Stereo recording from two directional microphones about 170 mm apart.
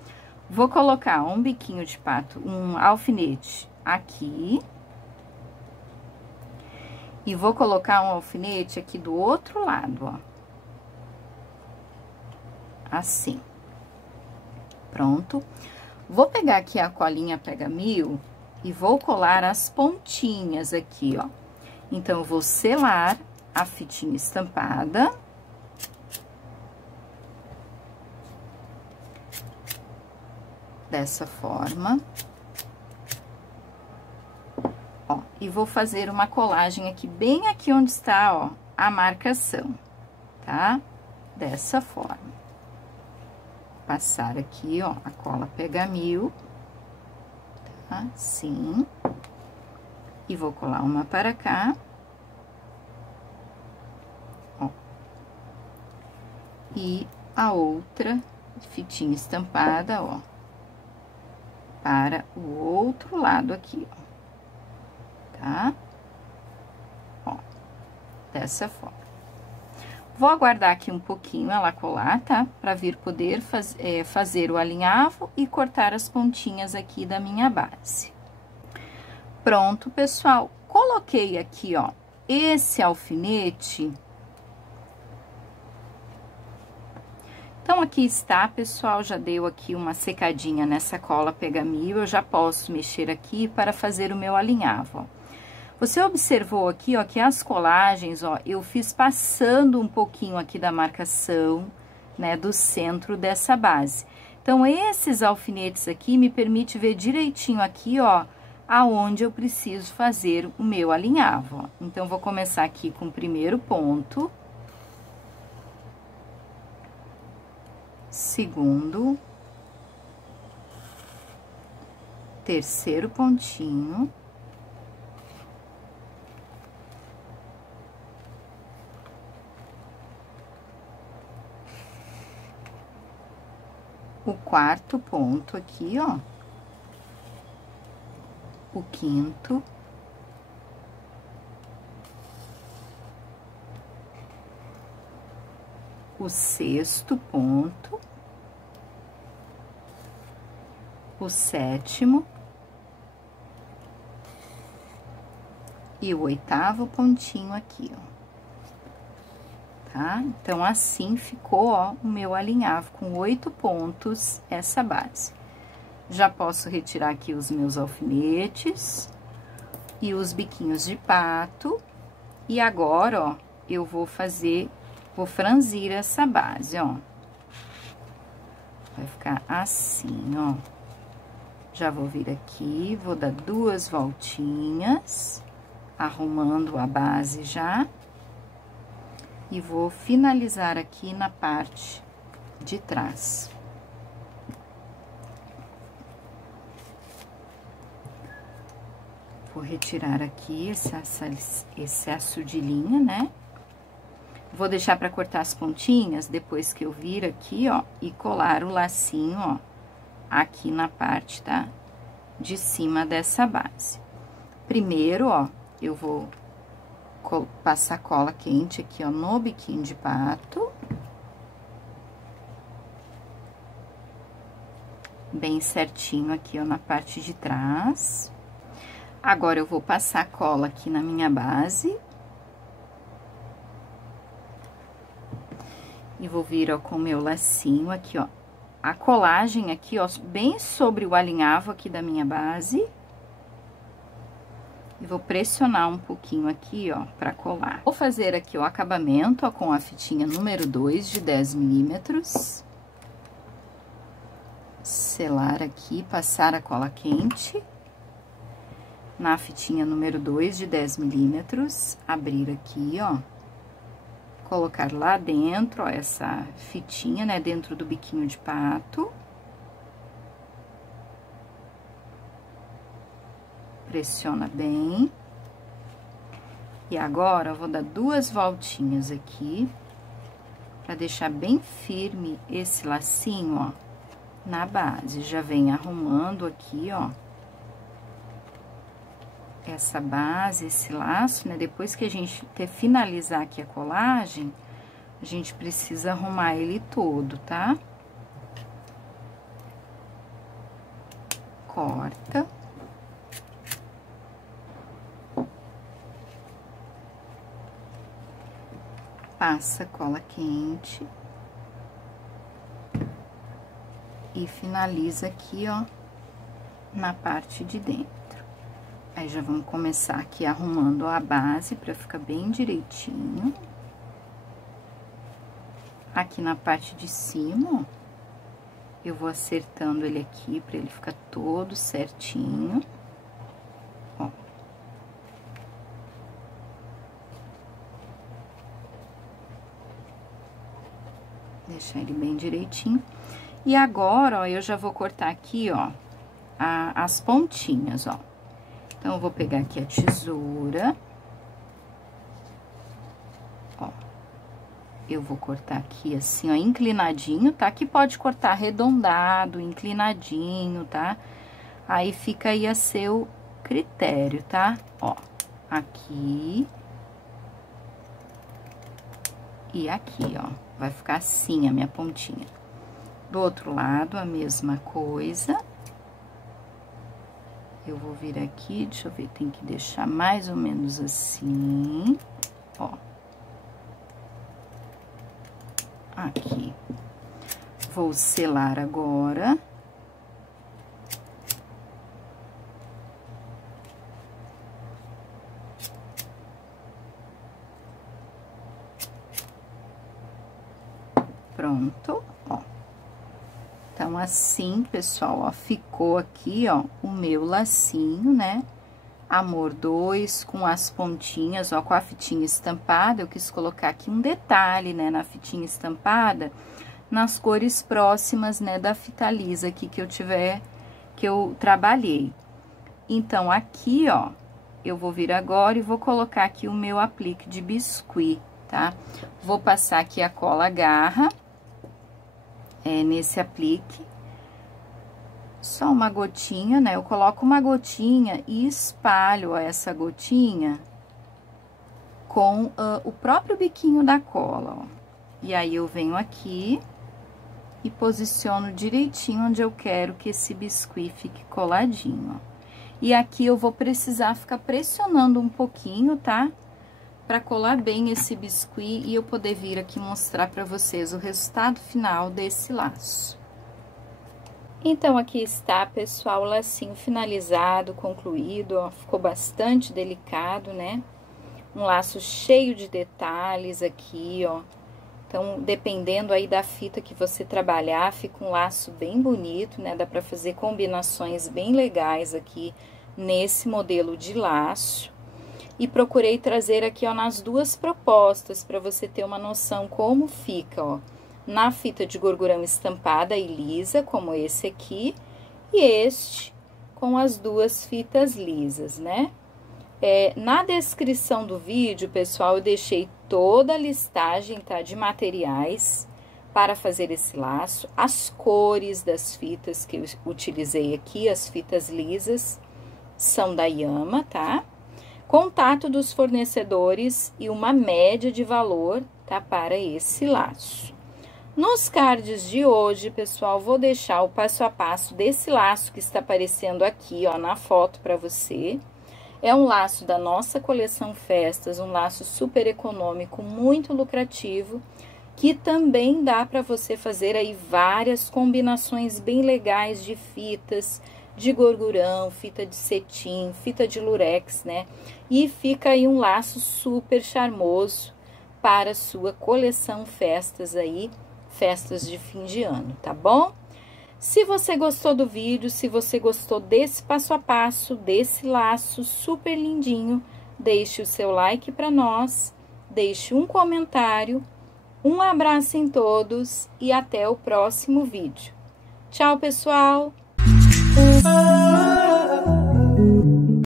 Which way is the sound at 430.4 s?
20° left (ahead or behind).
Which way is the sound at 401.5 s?
15° left (ahead or behind).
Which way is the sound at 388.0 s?
15° left (ahead or behind).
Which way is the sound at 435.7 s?
20° left (ahead or behind).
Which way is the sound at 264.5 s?
20° left (ahead or behind).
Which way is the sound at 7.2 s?
15° left (ahead or behind).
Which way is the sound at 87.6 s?
10° left (ahead or behind).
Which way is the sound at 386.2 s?
10° left (ahead or behind).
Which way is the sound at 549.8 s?
5° left (ahead or behind).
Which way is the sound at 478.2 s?
5° left (ahead or behind).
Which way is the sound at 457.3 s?
30° left (ahead or behind).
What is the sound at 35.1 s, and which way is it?
A woman's voice, 15° left (ahead or behind).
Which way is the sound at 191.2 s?
15° left (ahead or behind).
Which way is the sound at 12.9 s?
15° left (ahead or behind).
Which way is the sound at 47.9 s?
25° left (ahead or behind).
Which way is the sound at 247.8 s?
25° left (ahead or behind).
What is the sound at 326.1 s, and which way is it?
A woman's voice, 10° left (ahead or behind).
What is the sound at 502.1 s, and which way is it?
A woman's voice, centre (ahead or behind).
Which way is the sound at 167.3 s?
10° left (ahead or behind).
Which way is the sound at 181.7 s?
15° left (ahead or behind).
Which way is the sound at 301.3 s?
Centre (ahead or behind).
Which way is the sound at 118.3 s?
15° left (ahead or behind).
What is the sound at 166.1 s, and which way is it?
A woman's voice, 15° left (ahead or behind).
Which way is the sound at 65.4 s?
15° left (ahead or behind).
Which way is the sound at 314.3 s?
20° left (ahead or behind).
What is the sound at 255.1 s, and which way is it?
A woman's voice, 20° left (ahead or behind).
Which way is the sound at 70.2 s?
15° left (ahead or behind).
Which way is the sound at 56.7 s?
20° left (ahead or behind).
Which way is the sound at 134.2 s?
15° left (ahead or behind).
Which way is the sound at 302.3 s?
15° left (ahead or behind).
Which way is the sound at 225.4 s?
10° left (ahead or behind).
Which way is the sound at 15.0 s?
15° left (ahead or behind).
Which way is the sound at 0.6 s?
10° left (ahead or behind).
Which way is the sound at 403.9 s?
15° left (ahead or behind).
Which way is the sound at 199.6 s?
15° left (ahead or behind).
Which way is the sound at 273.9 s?
15° left (ahead or behind).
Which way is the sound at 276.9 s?
10° left (ahead or behind).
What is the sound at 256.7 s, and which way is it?
A woman's voice, 10° left (ahead or behind).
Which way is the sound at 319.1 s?
15° left (ahead or behind).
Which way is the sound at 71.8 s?
15° left (ahead or behind).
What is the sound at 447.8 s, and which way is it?
A woman's voice, 20° left (ahead or behind).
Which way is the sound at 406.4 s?
15° left (ahead or behind).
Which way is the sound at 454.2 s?
20° left (ahead or behind).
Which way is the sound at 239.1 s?
10° left (ahead or behind).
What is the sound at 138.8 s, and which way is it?
Speech, 15° left (ahead or behind).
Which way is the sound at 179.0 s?
10° left (ahead or behind).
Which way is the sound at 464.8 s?
5° left (ahead or behind).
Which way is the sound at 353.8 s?
5° left (ahead or behind).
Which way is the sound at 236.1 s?
10° left (ahead or behind).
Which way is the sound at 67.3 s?
15° left (ahead or behind).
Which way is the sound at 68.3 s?
15° left (ahead or behind).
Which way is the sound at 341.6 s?
15° left (ahead or behind).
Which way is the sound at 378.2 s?
5° left (ahead or behind).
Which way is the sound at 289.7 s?
10° left (ahead or behind).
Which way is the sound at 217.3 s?
20° left (ahead or behind).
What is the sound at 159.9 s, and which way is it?
A woman's voice, 10° left (ahead or behind).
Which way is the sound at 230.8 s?
10° left (ahead or behind).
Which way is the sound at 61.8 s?
20° left (ahead or behind).